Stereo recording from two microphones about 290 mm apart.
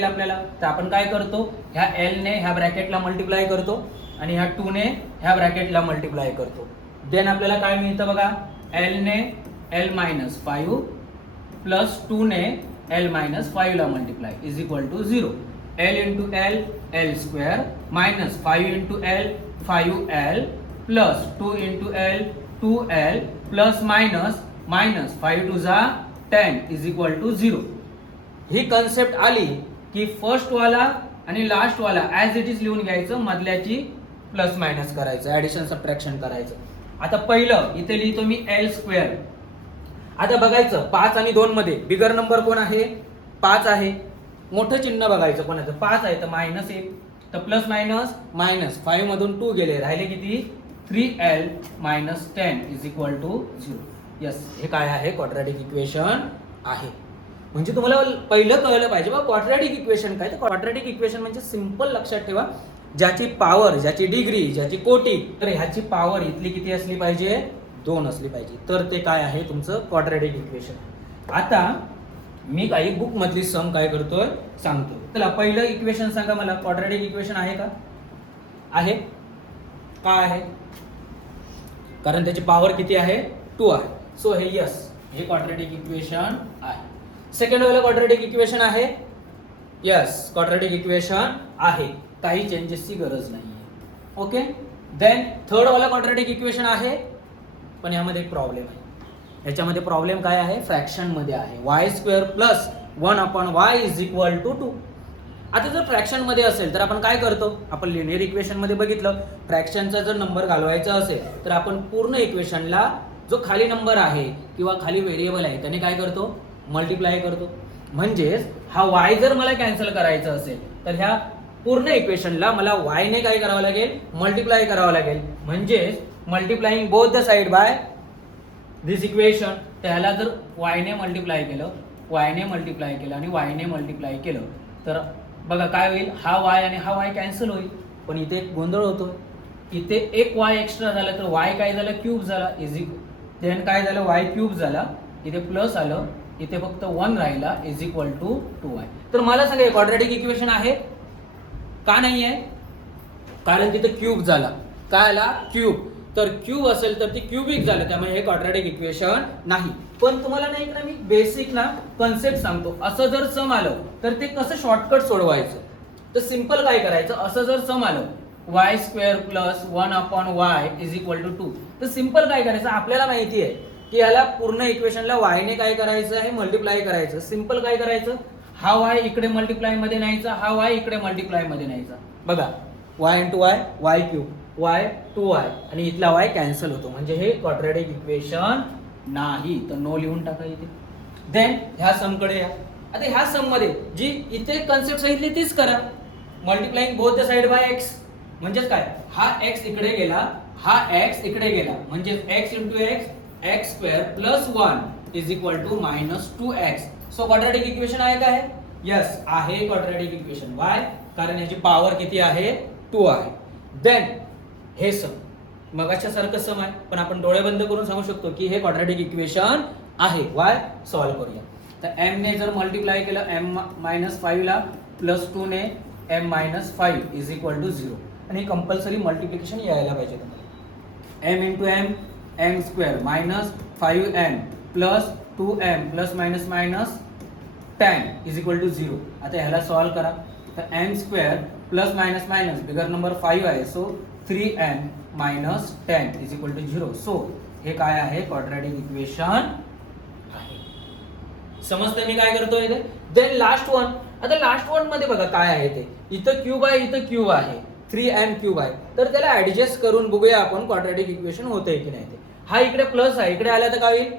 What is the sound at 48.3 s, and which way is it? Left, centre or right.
A man's voice, centre.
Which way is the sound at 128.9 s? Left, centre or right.
Centre.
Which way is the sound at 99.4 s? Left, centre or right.
Centre.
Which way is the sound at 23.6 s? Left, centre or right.
Centre.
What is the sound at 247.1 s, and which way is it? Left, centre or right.
A woman's voice, centre.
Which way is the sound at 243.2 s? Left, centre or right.
Centre.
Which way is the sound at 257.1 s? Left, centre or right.
Centre.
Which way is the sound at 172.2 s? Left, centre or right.
Centre.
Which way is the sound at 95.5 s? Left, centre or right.
Centre.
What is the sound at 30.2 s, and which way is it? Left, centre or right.
Speech, centre.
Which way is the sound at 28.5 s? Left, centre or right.
Centre.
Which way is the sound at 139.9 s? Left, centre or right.
Centre.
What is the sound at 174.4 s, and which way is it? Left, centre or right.
Speech, centre.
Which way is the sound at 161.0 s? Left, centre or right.
Centre.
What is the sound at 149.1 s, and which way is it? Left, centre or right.
A woman's voice, centre.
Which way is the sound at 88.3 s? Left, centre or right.
Centre.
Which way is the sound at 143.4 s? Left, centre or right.
Centre.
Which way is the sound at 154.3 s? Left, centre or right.
Centre.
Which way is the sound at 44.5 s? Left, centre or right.
Centre.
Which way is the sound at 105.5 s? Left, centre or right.
Centre.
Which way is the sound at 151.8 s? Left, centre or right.
Centre.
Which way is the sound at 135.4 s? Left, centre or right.
Centre.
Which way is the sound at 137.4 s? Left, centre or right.
Centre.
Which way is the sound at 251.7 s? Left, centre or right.
Right.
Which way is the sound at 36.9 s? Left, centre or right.
Centre.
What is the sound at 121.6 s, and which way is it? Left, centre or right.
A man's voice, centre.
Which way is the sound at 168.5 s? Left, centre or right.
Centre.